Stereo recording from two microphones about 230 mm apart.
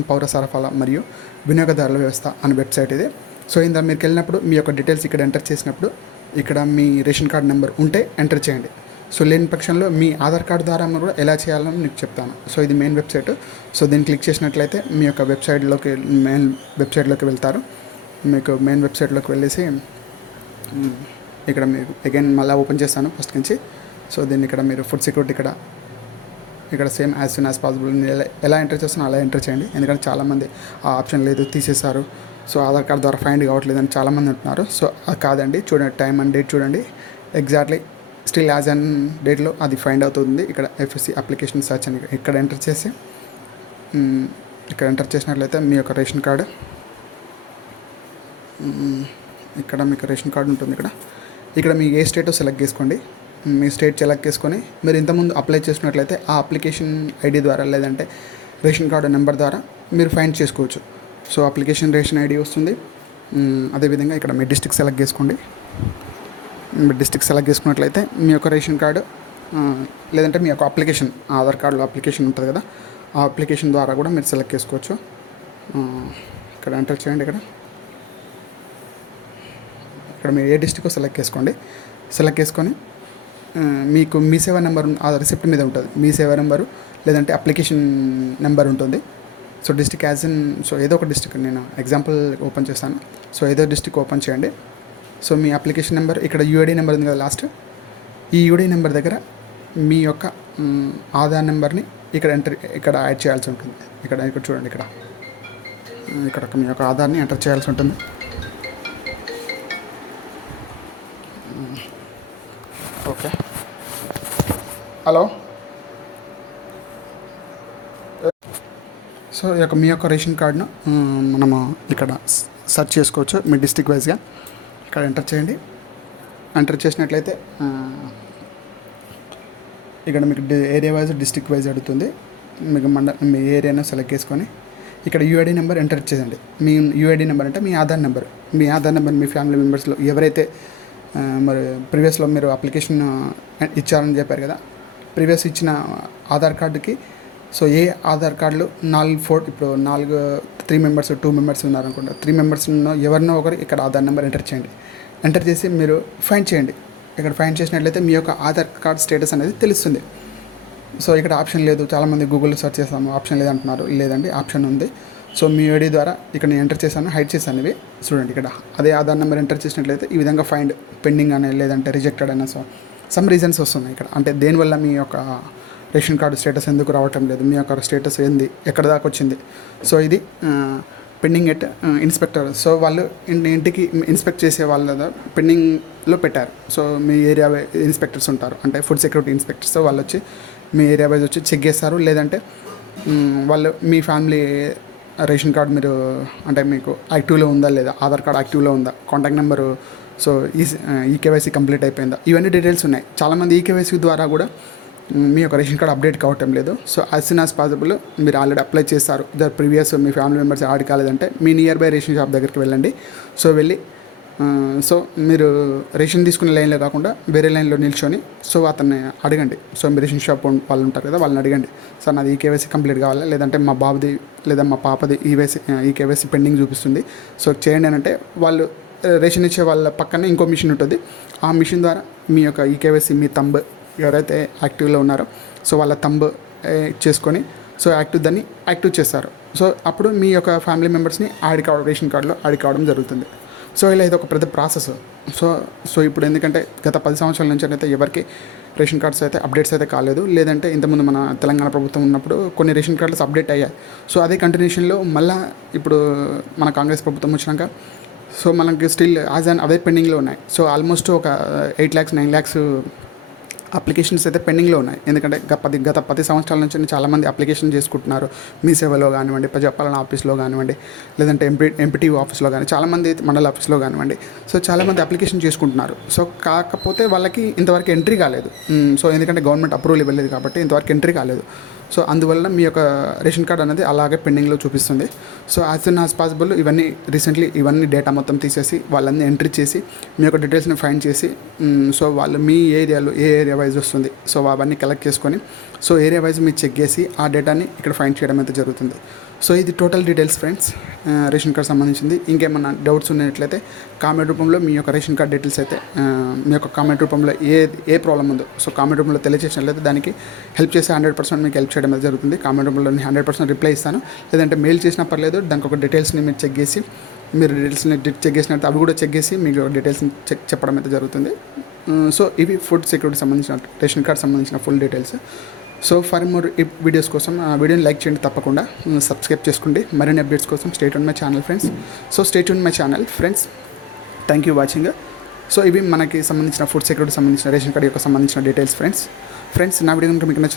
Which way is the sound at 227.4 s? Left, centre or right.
Left.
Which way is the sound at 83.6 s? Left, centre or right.
Left.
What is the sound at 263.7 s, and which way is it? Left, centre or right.
Speech, left.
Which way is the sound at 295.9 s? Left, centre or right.
Left.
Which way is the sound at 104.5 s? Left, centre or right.
Left.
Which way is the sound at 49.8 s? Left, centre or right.
Left.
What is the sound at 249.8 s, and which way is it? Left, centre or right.
Speech, left.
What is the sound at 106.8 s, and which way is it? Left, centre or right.
Speech, left.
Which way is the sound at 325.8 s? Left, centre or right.
Left.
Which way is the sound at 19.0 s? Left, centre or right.
Left.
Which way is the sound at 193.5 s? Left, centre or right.
Left.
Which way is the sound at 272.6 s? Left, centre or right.
Left.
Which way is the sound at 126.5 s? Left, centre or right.
Left.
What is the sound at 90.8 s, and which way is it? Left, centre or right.
Speech, left.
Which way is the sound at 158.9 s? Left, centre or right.
Left.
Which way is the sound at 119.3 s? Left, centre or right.
Left.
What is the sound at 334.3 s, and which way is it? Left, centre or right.
Speech, left.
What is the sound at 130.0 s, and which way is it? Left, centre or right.
Speech, left.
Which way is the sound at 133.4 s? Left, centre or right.
Left.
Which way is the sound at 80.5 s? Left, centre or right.
Left.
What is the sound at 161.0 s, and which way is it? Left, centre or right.
Speech, left.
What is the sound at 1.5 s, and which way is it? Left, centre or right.
Speech, left.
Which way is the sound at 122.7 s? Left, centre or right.
Left.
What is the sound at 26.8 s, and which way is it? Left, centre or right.
Speech, left.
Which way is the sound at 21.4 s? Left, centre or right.
Left.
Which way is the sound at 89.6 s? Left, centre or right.
Left.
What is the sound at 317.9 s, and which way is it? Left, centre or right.
Speech, left.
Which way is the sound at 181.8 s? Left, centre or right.
Left.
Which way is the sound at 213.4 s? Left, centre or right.
Left.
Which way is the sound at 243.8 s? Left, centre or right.
Left.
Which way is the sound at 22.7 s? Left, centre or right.
Left.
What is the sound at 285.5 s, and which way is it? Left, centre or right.
Speech, left.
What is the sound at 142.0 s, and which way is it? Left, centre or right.
Speech, left.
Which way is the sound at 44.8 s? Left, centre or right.
Left.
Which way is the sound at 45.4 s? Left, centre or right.
Left.